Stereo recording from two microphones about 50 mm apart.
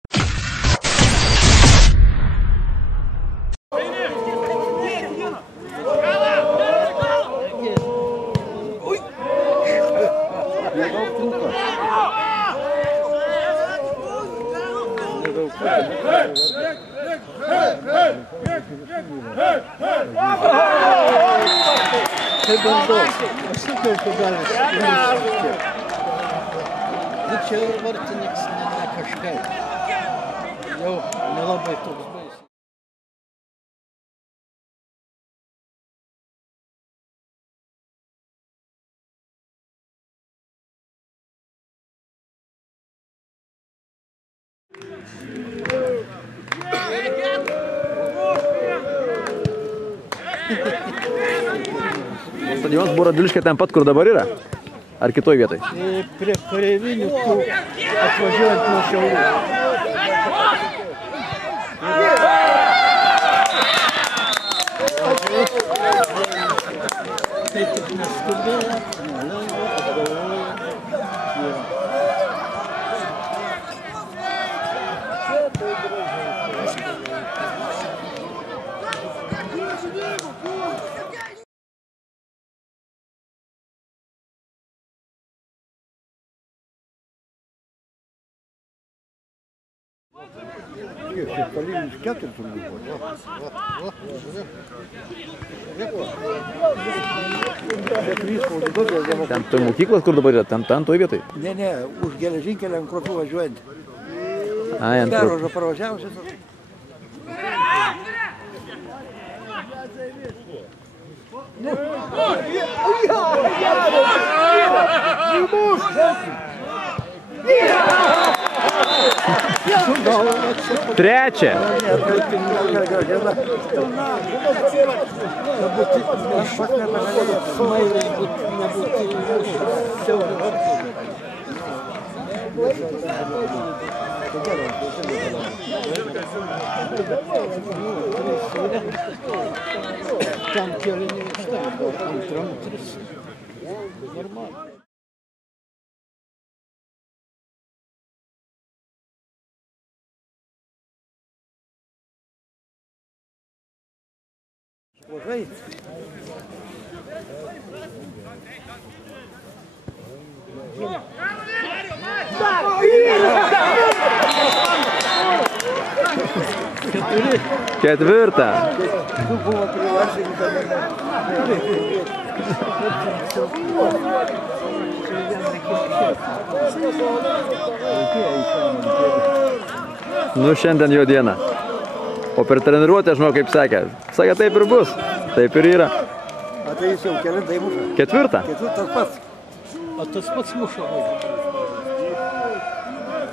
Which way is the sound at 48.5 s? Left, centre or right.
Centre.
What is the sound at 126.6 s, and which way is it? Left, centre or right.
Speech, left.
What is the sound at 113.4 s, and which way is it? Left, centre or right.
Speech, left.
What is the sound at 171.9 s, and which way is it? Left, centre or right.
Run, centre.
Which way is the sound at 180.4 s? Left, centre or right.
Centre.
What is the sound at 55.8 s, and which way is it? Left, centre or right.
Speech, centre.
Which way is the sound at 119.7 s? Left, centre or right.
Left.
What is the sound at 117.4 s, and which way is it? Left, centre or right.
Speech, left.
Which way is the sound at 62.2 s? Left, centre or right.
Centre.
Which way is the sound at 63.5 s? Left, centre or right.
Centre.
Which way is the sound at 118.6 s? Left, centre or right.
Centre.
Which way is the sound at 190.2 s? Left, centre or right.
Left.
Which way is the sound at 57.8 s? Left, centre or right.
Left.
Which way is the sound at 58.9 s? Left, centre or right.
Centre.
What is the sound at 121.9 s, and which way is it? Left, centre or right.
Speech, centre.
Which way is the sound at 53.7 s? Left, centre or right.
Left.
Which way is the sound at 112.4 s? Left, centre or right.
Centre.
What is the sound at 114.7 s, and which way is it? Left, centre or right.
Snicker, centre.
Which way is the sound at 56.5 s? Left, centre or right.
Left.